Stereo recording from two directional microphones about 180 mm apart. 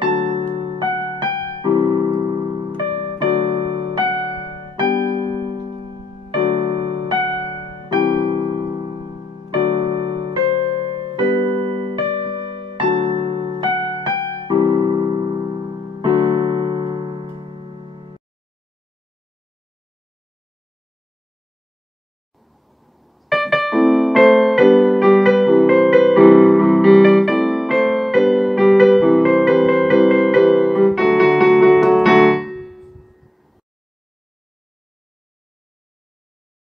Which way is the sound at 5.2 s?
15° left (ahead or behind).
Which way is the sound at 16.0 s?
25° right (ahead or behind).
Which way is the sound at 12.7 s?
25° right (ahead or behind).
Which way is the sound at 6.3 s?
25° right (ahead or behind).